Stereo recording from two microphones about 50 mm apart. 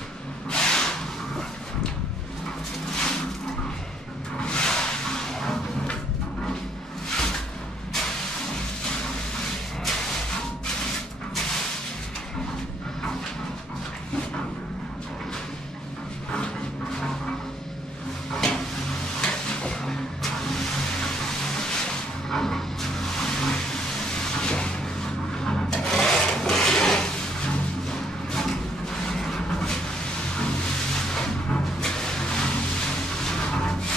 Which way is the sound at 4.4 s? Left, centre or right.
Centre.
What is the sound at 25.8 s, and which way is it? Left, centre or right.
Rub, centre.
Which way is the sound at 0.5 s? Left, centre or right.
Centre.